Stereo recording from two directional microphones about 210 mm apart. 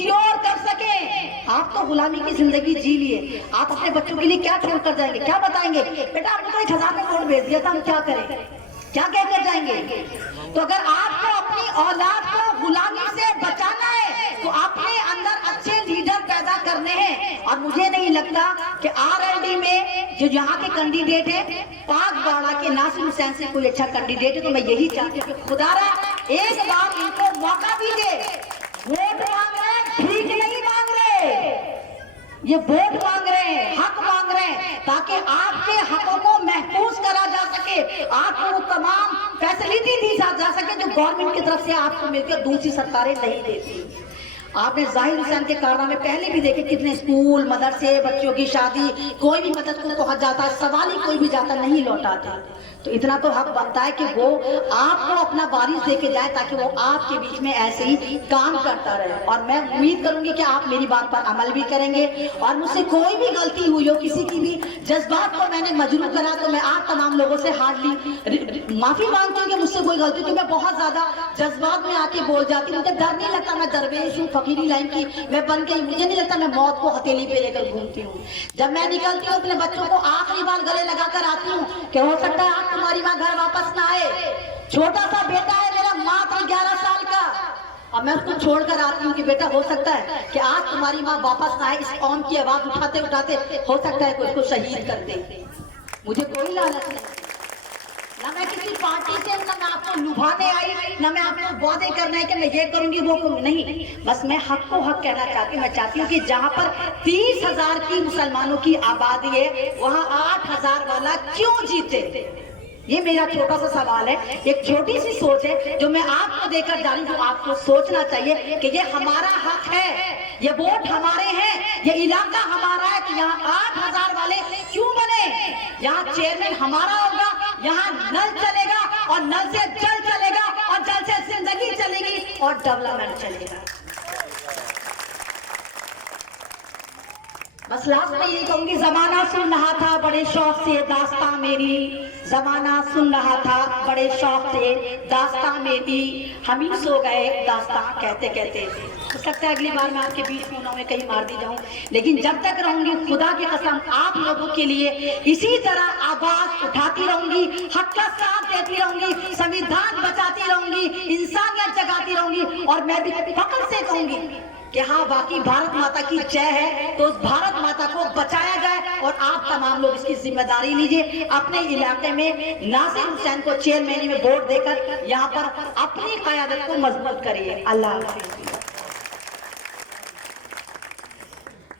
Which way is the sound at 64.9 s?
25° left (ahead or behind).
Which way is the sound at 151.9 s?
35° left (ahead or behind).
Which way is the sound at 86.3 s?
25° left (ahead or behind).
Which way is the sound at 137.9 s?
55° left (ahead or behind).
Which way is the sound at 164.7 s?
35° left (ahead or behind).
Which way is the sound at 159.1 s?
35° left (ahead or behind).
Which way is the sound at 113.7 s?
35° left (ahead or behind).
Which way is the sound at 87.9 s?
20° left (ahead or behind).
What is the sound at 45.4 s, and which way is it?
A woman's voice, 35° left (ahead or behind).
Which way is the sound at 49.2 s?
25° left (ahead or behind).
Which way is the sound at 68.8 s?
20° left (ahead or behind).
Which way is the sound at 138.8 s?
35° left (ahead or behind).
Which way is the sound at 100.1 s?
35° left (ahead or behind).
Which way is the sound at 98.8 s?
25° left (ahead or behind).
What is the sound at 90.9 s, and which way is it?
A woman's voice, 25° left (ahead or behind).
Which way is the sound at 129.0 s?
35° left (ahead or behind).